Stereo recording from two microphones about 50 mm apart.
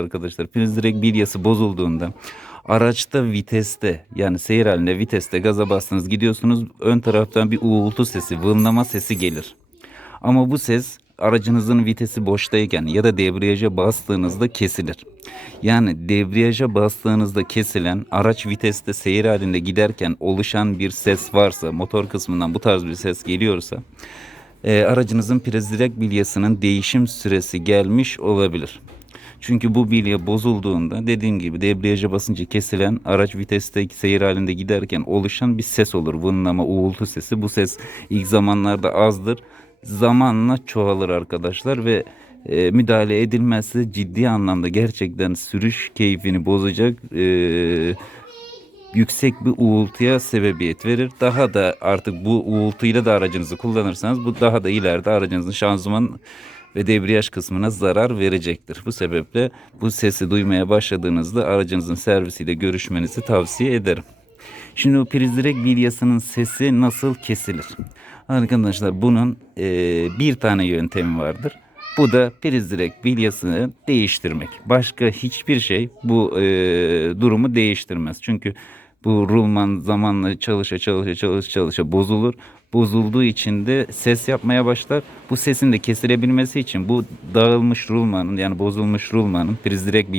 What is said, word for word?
arkadaşlar. Priz direkt bilyası bozulduğunda araçta viteste, yani seyir halinde viteste gaza bastınız gidiyorsunuz, ön taraftan bir uğultu sesi, vınlama sesi gelir. Ama bu ses aracınızın vitesi boştayken ya da debriyaja bastığınızda kesilir. Yani debriyaja bastığınızda kesilen, araç viteste seyir halinde giderken oluşan bir ses varsa, motor kısmından bu tarz bir ses geliyorsa e, aracınızın priz direk bilyasının değişim süresi gelmiş olabilir. Çünkü bu bilye bozulduğunda dediğim gibi debriyaja basınca kesilen, araç viteste seyir halinde giderken oluşan bir ses olur. Vınlama, uğultu sesi. Bu ses ilk zamanlarda azdır. Zamanla çoğalır arkadaşlar ve e, müdahale edilmezse ciddi anlamda gerçekten sürüş keyfini bozacak e, yüksek bir uğultuya sebebiyet verir. Daha da artık bu uğultuyla da aracınızı kullanırsanız bu daha da ileride aracınızın şanzıman ve debriyaj kısmına zarar verecektir. Bu sebeple bu sesi duymaya başladığınızda aracınızın servisiyle görüşmenizi tavsiye ederim. Şimdi o priz direk bilyasının sesi nasıl kesilir? Arkadaşlar bunun e, bir tane yöntemi vardır. Bu da priz direk bilyasını değiştirmek. Başka hiçbir şey bu e, durumu değiştirmez. Çünkü bu rulman zamanla çalışa çalışa çalışa çalışa bozulur. Bozulduğu için de ses yapmaya başlar. Bu sesin de kesilebilmesi için bu dağılmış rulmanın, yani bozulmuş rulmanın priz direk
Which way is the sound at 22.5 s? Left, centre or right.
Centre.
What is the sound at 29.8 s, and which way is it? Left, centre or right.
Speech, left.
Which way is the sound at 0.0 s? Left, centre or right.
Left.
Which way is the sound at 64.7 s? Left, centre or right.
Left.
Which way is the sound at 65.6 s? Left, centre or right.
Left.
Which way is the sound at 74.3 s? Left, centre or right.
Left.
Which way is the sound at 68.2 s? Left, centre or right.
Centre.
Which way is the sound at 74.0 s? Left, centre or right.
Left.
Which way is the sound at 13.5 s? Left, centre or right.
Left.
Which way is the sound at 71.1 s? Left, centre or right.
Left.